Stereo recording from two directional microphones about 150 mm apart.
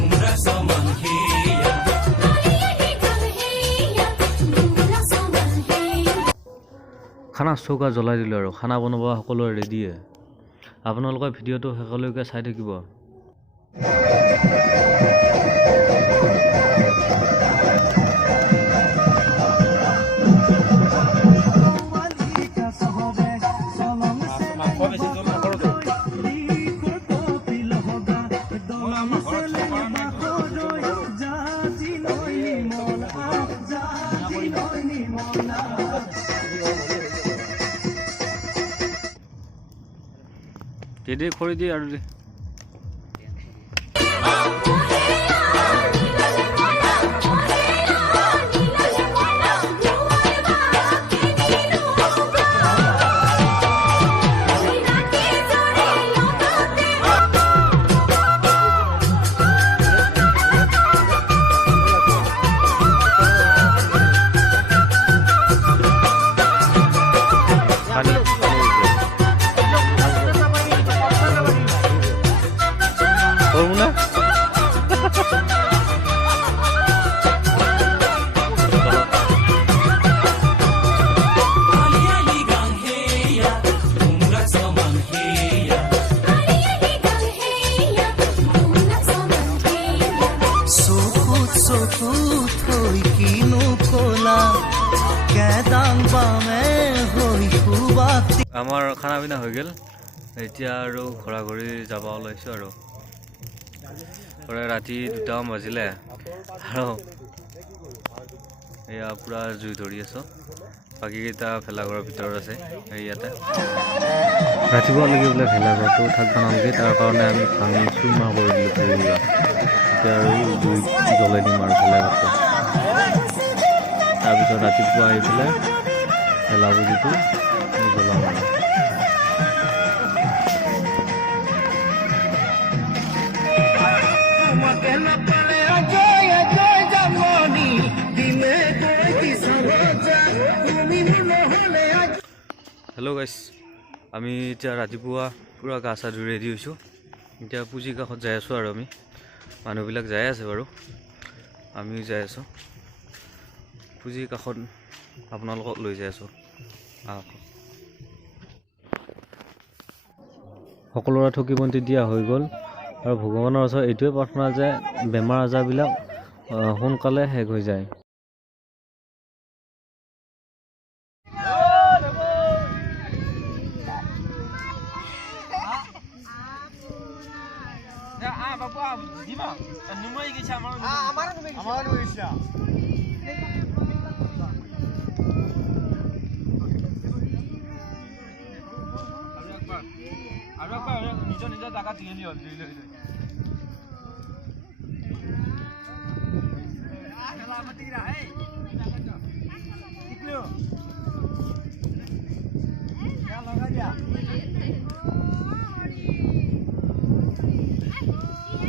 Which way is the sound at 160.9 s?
Centre (ahead or behind).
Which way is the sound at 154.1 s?
Centre (ahead or behind).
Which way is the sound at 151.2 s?
Centre (ahead or behind).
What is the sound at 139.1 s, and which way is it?
Music, 90° right.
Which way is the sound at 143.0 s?
5° left (ahead or behind).